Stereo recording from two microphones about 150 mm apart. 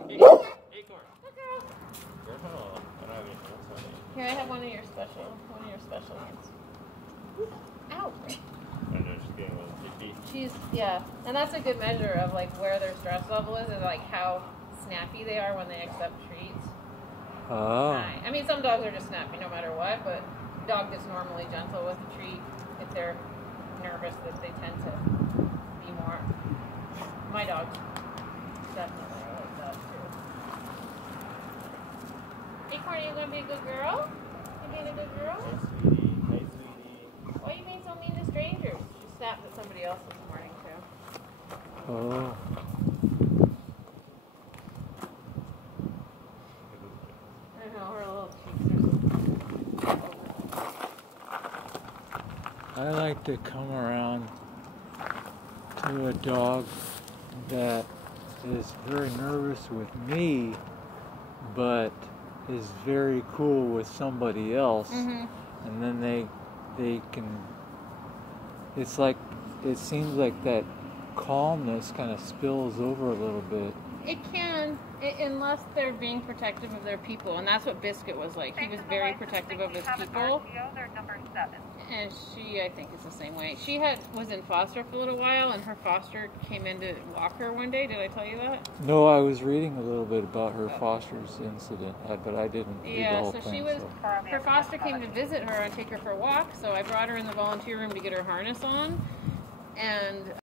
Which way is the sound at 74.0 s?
90° right.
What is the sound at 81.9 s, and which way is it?
A woman's voice, 90° right.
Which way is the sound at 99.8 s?
80° right.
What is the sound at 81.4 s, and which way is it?
Vehicle, 90° right.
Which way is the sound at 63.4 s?
5° left (ahead or behind).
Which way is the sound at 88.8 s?
25° right (ahead or behind).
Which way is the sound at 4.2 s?
10° right (ahead or behind).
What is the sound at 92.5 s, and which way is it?
A woman's voice, 90° right.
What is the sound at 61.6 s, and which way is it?
Speech, 5° right (ahead or behind).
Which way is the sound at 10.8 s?
15° right (ahead or behind).